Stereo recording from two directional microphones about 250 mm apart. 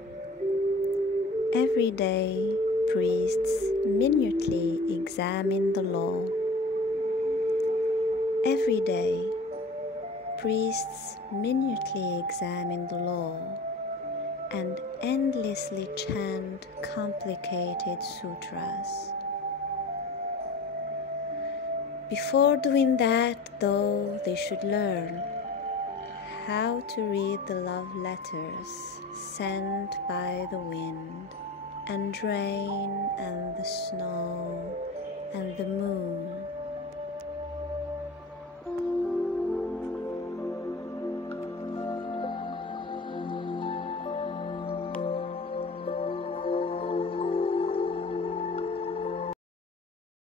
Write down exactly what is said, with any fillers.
Every day, priests minutely examine the law. Every day, priests minutely examine the law and endlessly chant complicated sutras. Before doing that, though, they should learn how to read the love letters sent by the wind and rain and the snow and the moon.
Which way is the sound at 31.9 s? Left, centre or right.
Left.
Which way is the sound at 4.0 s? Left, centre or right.
Left.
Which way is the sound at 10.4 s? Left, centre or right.
Left.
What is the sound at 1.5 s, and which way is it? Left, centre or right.
A woman's voice, left.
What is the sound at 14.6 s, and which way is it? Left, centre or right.
A woman's voice, left.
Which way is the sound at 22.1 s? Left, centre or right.
Left.